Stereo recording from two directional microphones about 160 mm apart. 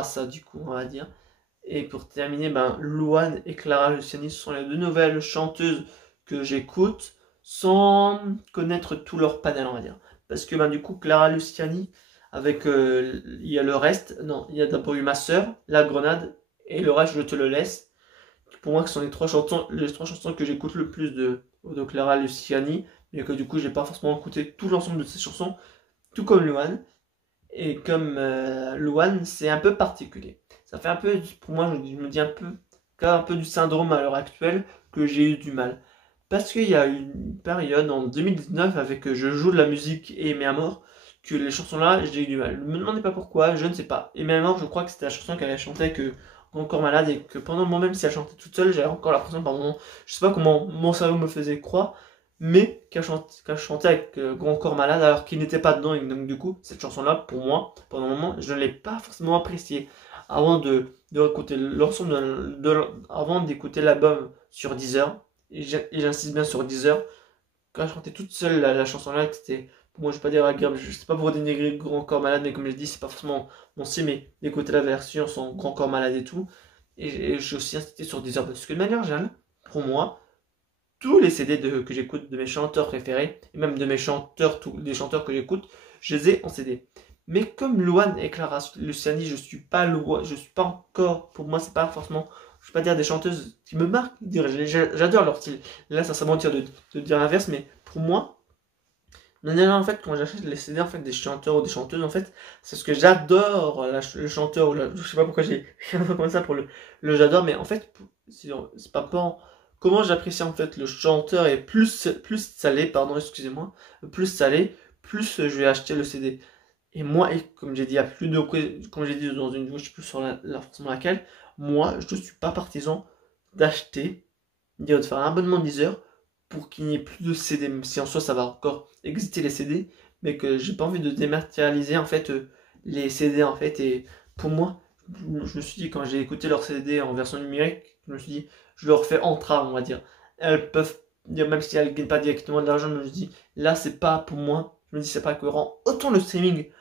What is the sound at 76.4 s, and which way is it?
Speech, 25° right (ahead or behind).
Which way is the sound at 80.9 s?
10° right (ahead or behind).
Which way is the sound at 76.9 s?
15° right (ahead or behind).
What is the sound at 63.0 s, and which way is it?
Speech, 20° right (ahead or behind).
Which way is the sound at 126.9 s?
10° right (ahead or behind).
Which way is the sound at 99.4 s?
15° right (ahead or behind).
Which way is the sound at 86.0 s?
15° right (ahead or behind).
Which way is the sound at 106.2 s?
20° right (ahead or behind).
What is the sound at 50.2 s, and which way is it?
Speech, 20° right (ahead or behind).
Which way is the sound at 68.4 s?
15° right (ahead or behind).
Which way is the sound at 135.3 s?
15° right (ahead or behind).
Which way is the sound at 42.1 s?
15° right (ahead or behind).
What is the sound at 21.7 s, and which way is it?
Speech, 10° right (ahead or behind).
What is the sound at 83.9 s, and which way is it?
Speech, 15° right (ahead or behind).